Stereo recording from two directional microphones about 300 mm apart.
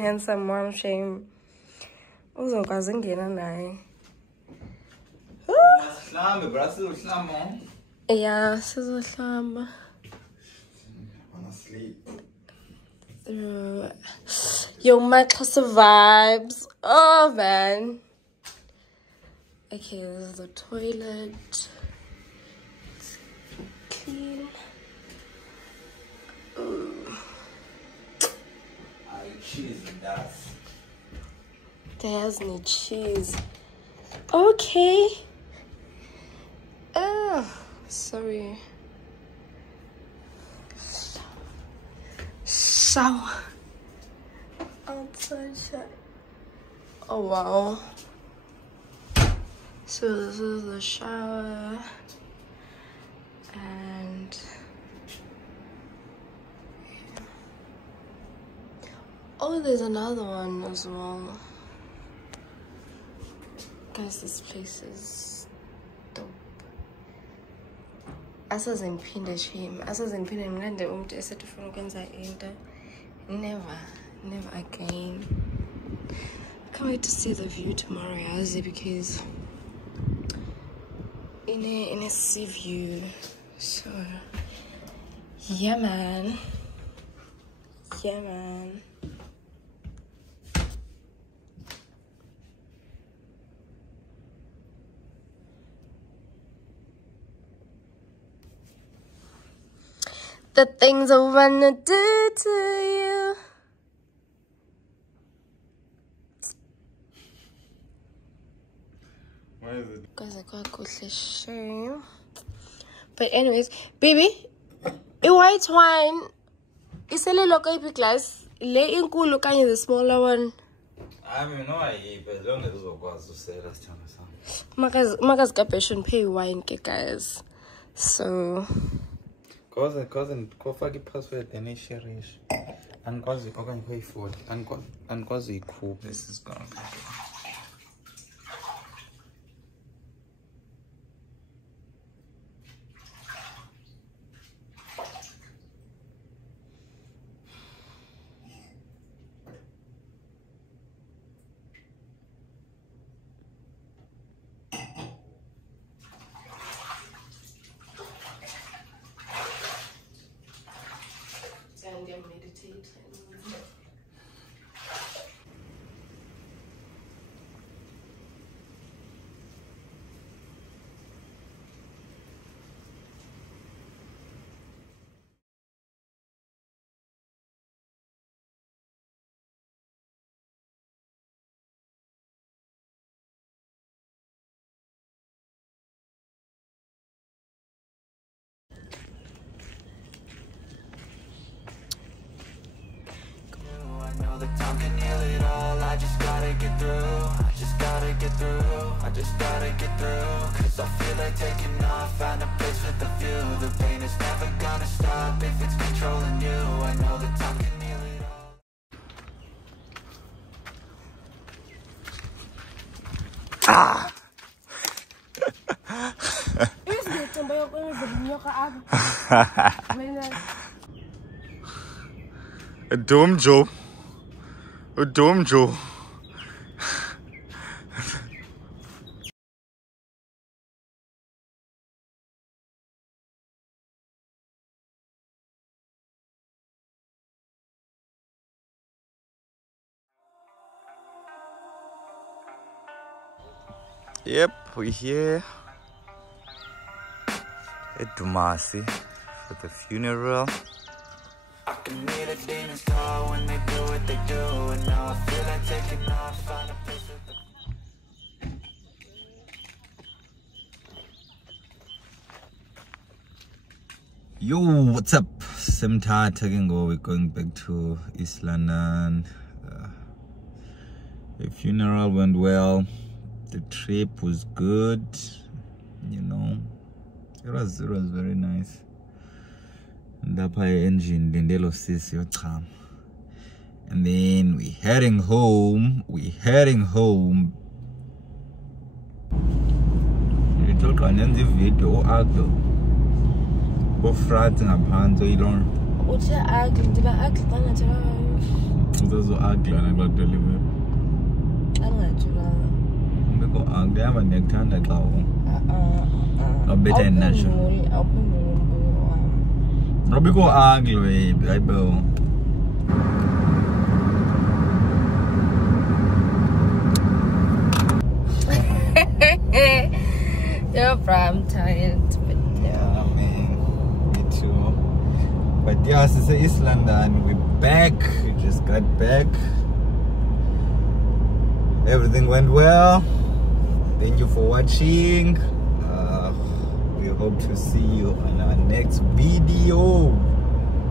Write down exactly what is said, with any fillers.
Handsome mom shame. Uzokwazi ngena naye. Hlambe bra sizohlamba. Yeah, sizohlamba. Wanna sleep. Yo, my class vibes. Oh man. Okay, this is the toilet. It's clean. Oh. I cheese and dust. There's no cheese. Okay. Oh, sorry. Shower. Outside shot. Oh wow. So this is the shower. And oh, there's another one as well. Guys, this place is dope. Asazimpinde shame. Asazimpinde mnande umuntu esetufuna ukwenza into. Never, never again. I can't wait to see the view tomorrow, Yazi, because in a in a sea view. So yeah man. Yeah man. The things I wanna do to you. Why is it? Because I got good shame. But anyways, baby, a white wine is a little big glass. Lay in cool look at the smaller one. I mean, no, I but long as it was to say last time. Magas Magas Capation pay wine, guys. So. Cause I cousin coffee password and I share it. And cause you can pay for it. And cause and cause you cool. This is gone. The time can heal it all, I just gotta get through, I just gotta get through, I just gotta get through, cause I feel like taking off, find a place with a view, the pain is never gonna stop if it's controlling you, I know the time can heal it all. Ah! A dome Joe. A dome Joe. Yep, we're here at Dumasi for the funeral. I can hear the demons call when they do what they do, and now I feel like taking off, find a place with the... Yo, what's up? Simthatha ke ngoku, we're going back to East London. Uh, the funeral went well. The trip was good. You know, it was it was very nice. Lapha engine lindelo sisi yochama. And then we heading home. We heading home. You told me in the video aglo. Go frats ngaphansi ilon. Uthi aglo ndiba aglo bangajula. Uzozo aglo nakwatoliwe. Angajula. Mbeko aglo yaba nekuthanda xa u. Uh uh. Abethe natural. Robbie go ugly, I will. Yeah, bro, I'm tired. But yeah, I mean, me too. But yeah, this is East London. We're back. We just got back. Everything went well. Thank you for watching. We hope to see you on our next video.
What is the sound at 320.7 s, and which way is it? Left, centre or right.
Speech, centre.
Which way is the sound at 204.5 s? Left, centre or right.
Centre.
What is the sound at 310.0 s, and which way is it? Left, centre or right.
Speech, centre.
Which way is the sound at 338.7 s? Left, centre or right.
Centre.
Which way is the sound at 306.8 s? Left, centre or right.
Centre.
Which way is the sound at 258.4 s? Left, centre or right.
Left.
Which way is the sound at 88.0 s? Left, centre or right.
Left.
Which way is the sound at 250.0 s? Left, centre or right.
Centre.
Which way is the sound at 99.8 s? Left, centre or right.
Centre.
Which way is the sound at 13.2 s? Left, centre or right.
Centre.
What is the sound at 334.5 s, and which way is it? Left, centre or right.
Speech, centre.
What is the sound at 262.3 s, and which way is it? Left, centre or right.
Walk, centre.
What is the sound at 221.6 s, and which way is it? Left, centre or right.
Crow, centre.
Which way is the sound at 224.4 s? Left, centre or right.
Centre.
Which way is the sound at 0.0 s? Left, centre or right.
Centre.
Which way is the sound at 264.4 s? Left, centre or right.
Centre.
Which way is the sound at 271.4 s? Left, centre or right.
Centre.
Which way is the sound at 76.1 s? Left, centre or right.
Left.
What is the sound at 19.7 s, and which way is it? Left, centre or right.
Speech, centre.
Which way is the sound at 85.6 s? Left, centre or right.
Centre.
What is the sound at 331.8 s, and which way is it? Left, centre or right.
Speech, centre.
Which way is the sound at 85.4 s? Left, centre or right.
Left.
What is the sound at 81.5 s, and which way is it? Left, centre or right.
Speech, left.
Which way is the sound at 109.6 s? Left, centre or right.
Centre.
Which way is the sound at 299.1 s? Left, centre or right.
Centre.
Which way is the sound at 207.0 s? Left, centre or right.
Centre.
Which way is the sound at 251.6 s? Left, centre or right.
Centre.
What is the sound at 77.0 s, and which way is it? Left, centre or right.
Speech, centre.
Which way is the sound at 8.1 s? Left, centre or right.
Centre.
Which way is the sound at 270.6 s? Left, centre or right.
Centre.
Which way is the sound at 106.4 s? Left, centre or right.
Centre.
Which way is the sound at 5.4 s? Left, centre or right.
Centre.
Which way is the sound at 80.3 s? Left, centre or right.
Left.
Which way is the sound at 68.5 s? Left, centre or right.
Centre.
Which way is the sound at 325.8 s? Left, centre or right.
Centre.